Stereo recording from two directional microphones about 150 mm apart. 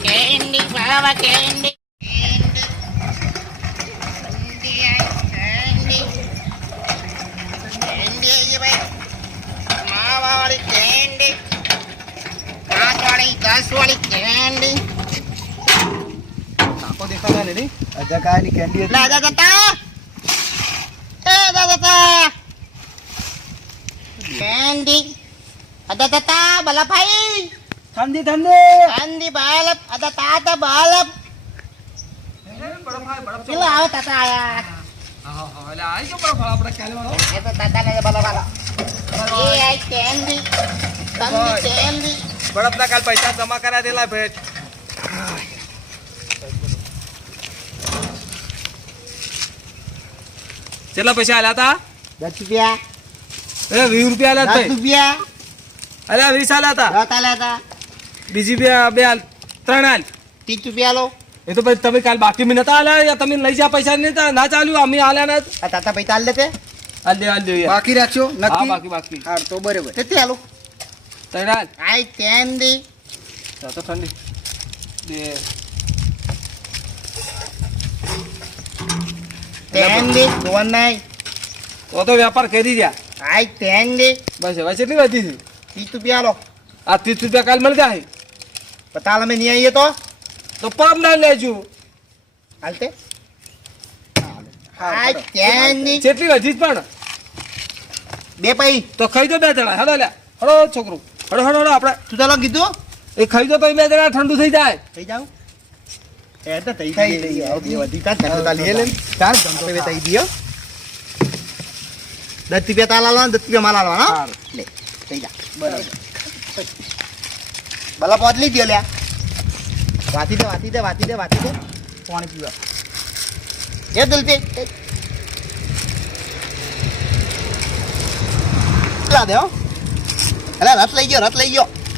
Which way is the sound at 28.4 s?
5° right (ahead or behind).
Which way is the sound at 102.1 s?
Centre (ahead or behind).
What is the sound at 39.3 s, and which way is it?
Speech, 15° right (ahead or behind).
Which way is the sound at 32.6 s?
10° right (ahead or behind).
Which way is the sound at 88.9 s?
Centre (ahead or behind).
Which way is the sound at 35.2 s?
Centre (ahead or behind).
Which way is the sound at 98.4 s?
15° right (ahead or behind).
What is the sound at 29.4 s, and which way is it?
Speech, 5° right (ahead or behind).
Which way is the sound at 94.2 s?
5° right (ahead or behind).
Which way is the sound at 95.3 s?
20° right (ahead or behind).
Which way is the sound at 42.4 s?
15° right (ahead or behind).